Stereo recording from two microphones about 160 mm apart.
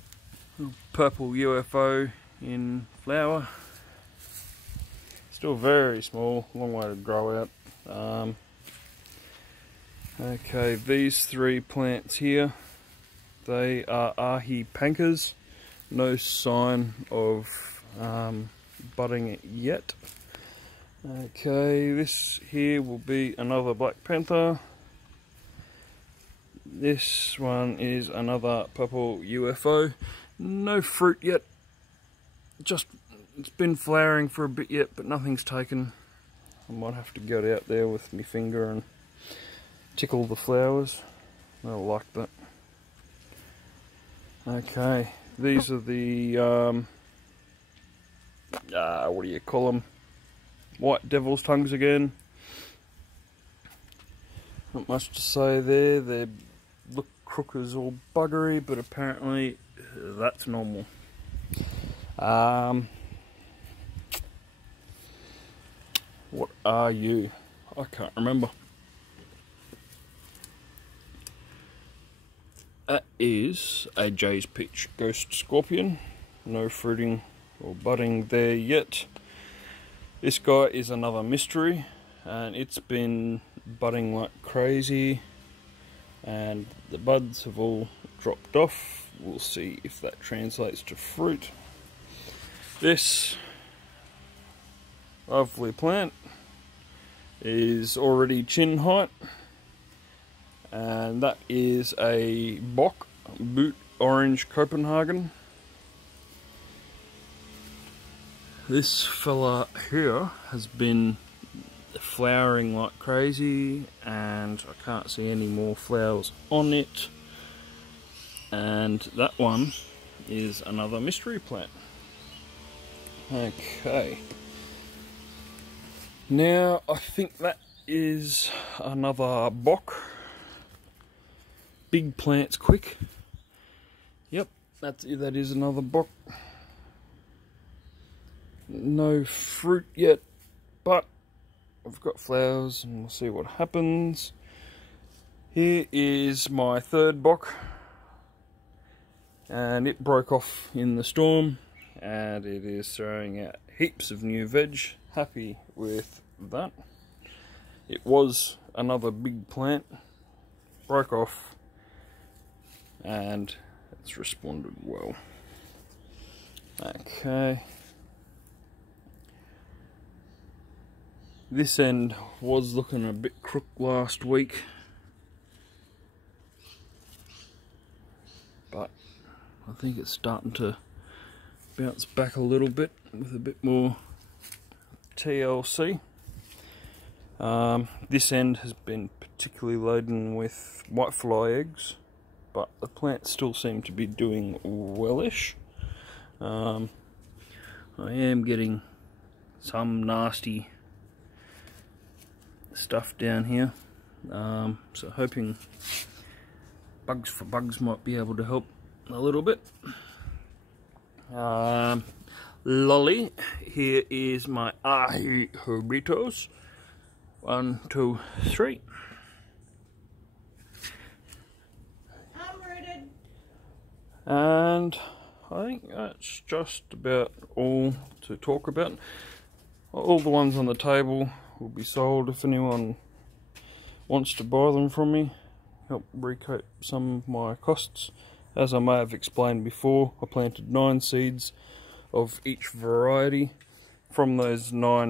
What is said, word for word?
Little purple U F O in flower. Still very small, long way to grow out. Um, okay, these three plants here, they are ahi pancas. No sign of um, budding yet. Okay, this here will be another Black Panther. This one is another purple U F O. No fruit yet. Just, it's been flowering for a bit yet, but nothing's taken. I might have to get out there with my finger and tickle the flowers. They'll like that. Okay, these are the, um, uh, what do you call them? White devil's tongues again. Not much to say there. They look crookers all buggery, but apparently uh, that's normal. Um, what are you? I can't remember. That is a Jay's Peach Ghost Scorpion. No fruiting or budding there yet. This guy is another mystery, and it's been budding like crazy, and the buds have all dropped off. We'll see if that translates to fruit. This lovely plant is already chin height, and that is a Bock Boot Orange Copenhagen. This fella here has been flowering like crazy, and I can't see any more flowers on it. And that one is another mystery plant. Okay. Now I think that is another Bock. Big plants quick. Yep, that's that is another Bock. No fruit yet, but I've got flowers and we'll see what happens. Here is my third Bock, and it broke off in the storm, and it is throwing out heaps of new veg. Happy with that. It was another big plant, broke off, and it's responded well. Okay. This end was looking a bit crook last week, but I think it's starting to bounce back a little bit with a bit more T L C. Um, this end has been particularly laden with whitefly eggs, but the plants still seem to be doing wellish. Um, I am getting some nasty stuff down here, um, so hoping Bugs for Bugs might be able to help a little bit. Um, Lolly, here is my ahi herbitos. One, two, three. I'm rooted. And I think that's just about all to talk about. All the ones on the table will be sold if anyone wants to buy them from me. Help recoup some of my costs. As I may have explained before, I planted nine seeds of each variety. From those nine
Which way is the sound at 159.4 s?
25° left (ahead or behind).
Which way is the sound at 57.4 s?
20° left (ahead or behind).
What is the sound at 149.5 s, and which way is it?
Speech, 20° left (ahead or behind).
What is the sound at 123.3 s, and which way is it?
Speech, 40° left (ahead or behind).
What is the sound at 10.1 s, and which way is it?
Speech, 15° left (ahead or behind).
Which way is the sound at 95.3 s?
20° left (ahead or behind).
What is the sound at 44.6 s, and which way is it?
Speech, 20° left (ahead or behind).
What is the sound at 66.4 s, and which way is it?
Speech, 30° left (ahead or behind).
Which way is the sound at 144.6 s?
35° left (ahead or behind).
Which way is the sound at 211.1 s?
25° left (ahead or behind).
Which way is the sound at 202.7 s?
10° left (ahead or behind).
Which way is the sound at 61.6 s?
25° left (ahead or behind).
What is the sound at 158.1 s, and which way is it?
Speech, 25° left (ahead or behind).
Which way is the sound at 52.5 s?
10° left (ahead or behind).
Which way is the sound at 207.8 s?
30° left (ahead or behind).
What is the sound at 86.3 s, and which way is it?
Speech, 45° left (ahead or behind).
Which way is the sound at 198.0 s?
30° left (ahead or behind).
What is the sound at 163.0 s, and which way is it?
Speech, 5° left (ahead or behind).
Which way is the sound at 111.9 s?
45° left (ahead or behind).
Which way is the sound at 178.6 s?
5° left (ahead or behind).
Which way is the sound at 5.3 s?
15° left (ahead or behind).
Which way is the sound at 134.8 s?
30° left (ahead or behind).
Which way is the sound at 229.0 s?
10° left (ahead or behind).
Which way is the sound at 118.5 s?
35° left (ahead or behind).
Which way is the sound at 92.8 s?
10° right (ahead or behind).